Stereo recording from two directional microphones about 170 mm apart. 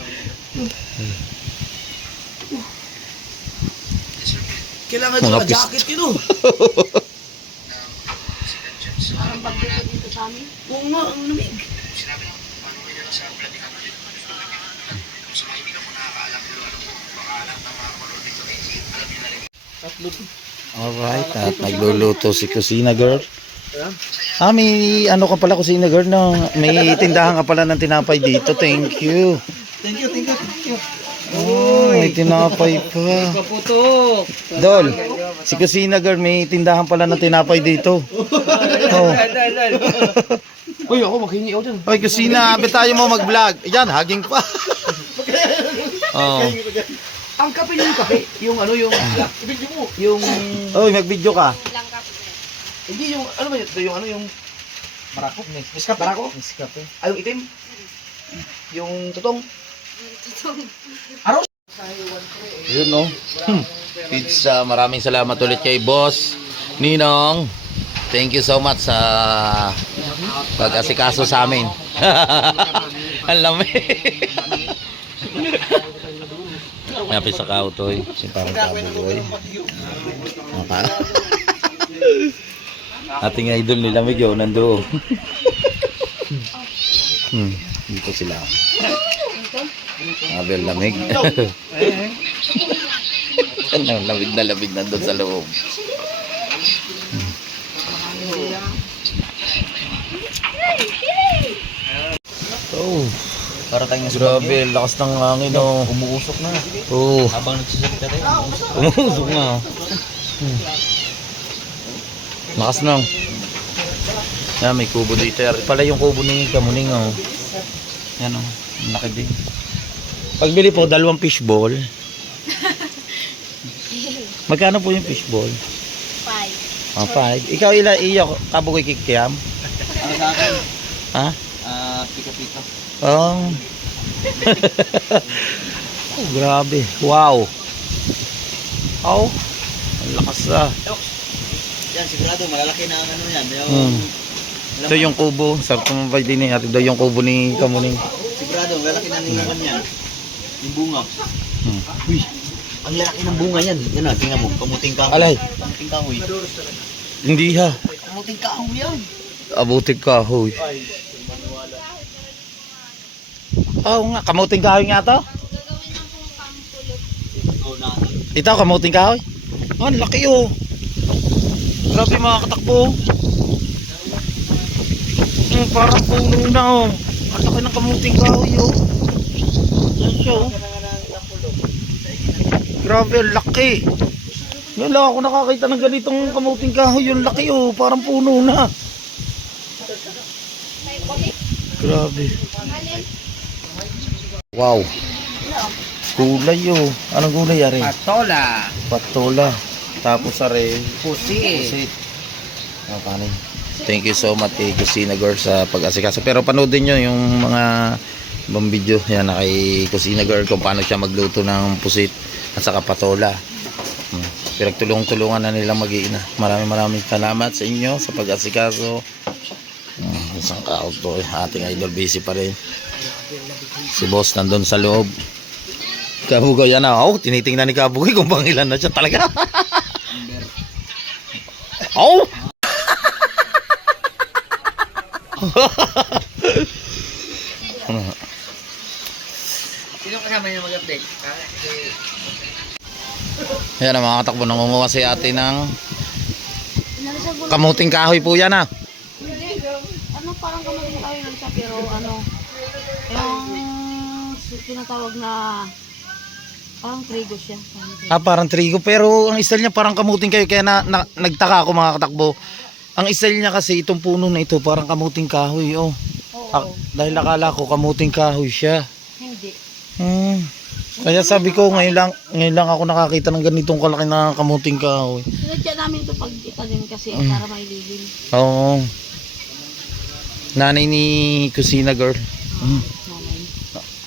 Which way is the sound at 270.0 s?
10° left (ahead or behind).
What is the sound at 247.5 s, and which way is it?
Speech, 15° left (ahead or behind).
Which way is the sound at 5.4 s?
35° left (ahead or behind).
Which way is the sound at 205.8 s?
5° left (ahead or behind).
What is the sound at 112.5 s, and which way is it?
Speech, 5° right (ahead or behind).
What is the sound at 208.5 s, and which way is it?
Speech, 20° left (ahead or behind).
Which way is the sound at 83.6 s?
30° left (ahead or behind).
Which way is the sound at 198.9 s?
20° right (ahead or behind).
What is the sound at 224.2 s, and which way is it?
Speech, 30° left (ahead or behind).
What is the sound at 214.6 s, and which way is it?
Speech, 10° right (ahead or behind).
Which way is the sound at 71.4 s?
10° left (ahead or behind).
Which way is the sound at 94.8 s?
10° left (ahead or behind).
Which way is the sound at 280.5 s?
10° left (ahead or behind).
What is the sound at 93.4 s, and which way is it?
Speech, 5° left (ahead or behind).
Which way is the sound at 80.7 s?
55° right (ahead or behind).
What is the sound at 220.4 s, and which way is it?
Speech, 30° left (ahead or behind).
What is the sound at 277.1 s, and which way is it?
Speech, centre (ahead or behind).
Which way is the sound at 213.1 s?
20° right (ahead or behind).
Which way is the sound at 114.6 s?
10° right (ahead or behind).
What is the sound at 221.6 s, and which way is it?
Speech, 5° left (ahead or behind).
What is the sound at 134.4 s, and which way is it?
Speech, 15° left (ahead or behind).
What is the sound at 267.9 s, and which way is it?
Speech, 5° left (ahead or behind).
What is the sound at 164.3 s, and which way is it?
Speech, 10° left (ahead or behind).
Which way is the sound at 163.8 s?
10° right (ahead or behind).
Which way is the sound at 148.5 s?
55° left (ahead or behind).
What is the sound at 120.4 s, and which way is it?
Speech, 55° left (ahead or behind).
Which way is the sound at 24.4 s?
30° left (ahead or behind).